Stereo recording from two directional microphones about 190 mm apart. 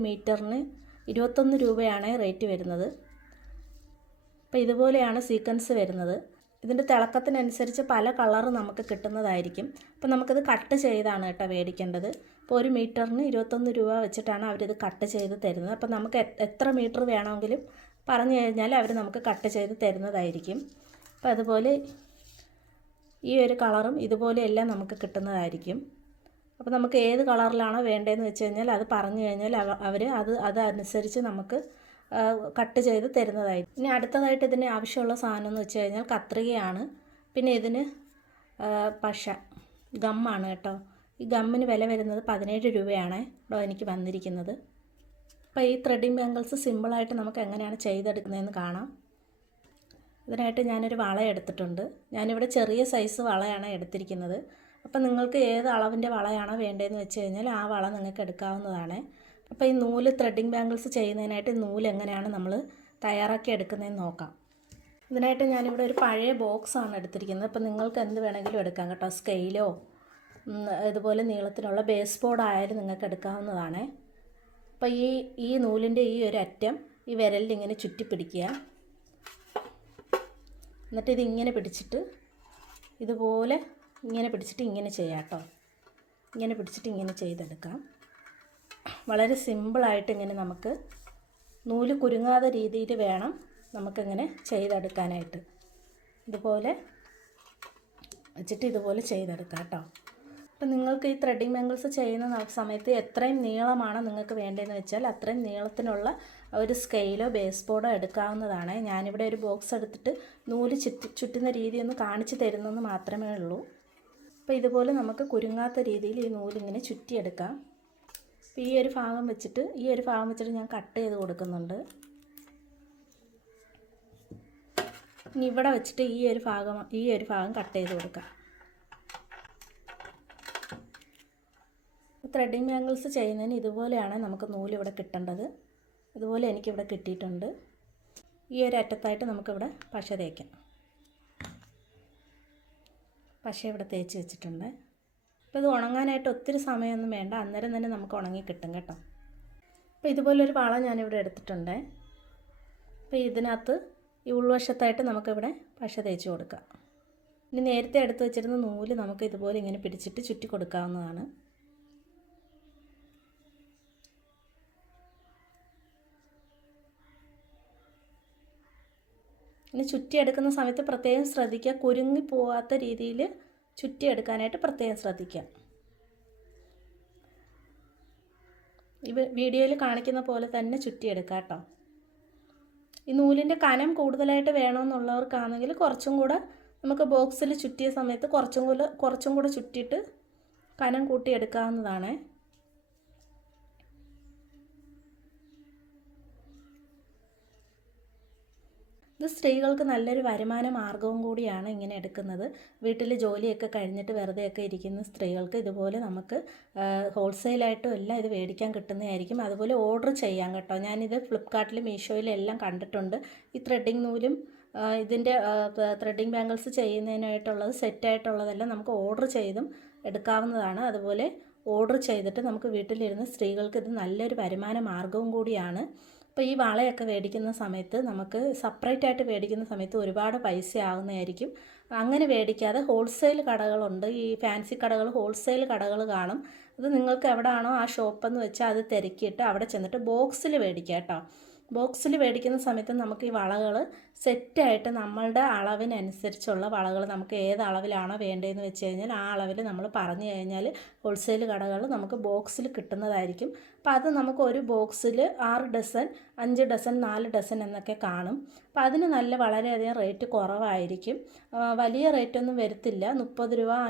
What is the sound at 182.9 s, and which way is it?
A woman's voice, 30° right (ahead or behind).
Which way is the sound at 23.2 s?
30° right (ahead or behind).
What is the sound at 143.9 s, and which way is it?
A woman's voice, 35° right (ahead or behind).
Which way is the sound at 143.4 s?
35° right (ahead or behind).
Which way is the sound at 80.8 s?
30° right (ahead or behind).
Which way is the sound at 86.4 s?
35° right (ahead or behind).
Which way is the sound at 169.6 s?
30° right (ahead or behind).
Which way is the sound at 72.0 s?
30° right (ahead or behind).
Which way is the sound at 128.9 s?
5° left (ahead or behind).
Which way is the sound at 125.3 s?
30° right (ahead or behind).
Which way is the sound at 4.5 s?
30° right (ahead or behind).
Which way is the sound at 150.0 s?
35° right (ahead or behind).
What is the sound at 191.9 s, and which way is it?
Music, 30° right (ahead or behind).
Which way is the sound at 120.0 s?
30° right (ahead or behind).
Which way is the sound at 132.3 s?
35° right (ahead or behind).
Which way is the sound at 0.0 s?
30° right (ahead or behind).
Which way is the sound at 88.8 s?
30° right (ahead or behind).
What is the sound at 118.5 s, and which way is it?
Speech, 35° right (ahead or behind).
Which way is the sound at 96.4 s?
35° right (ahead or behind).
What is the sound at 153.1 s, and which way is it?
A woman's voice, 35° right (ahead or behind).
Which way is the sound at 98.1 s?
30° right (ahead or behind).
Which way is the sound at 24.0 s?
30° right (ahead or behind).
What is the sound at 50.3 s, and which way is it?
A woman's voice, 30° right (ahead or behind).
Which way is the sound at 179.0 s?
30° right (ahead or behind).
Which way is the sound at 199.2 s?
30° right (ahead or behind).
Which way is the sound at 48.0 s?
30° right (ahead or behind).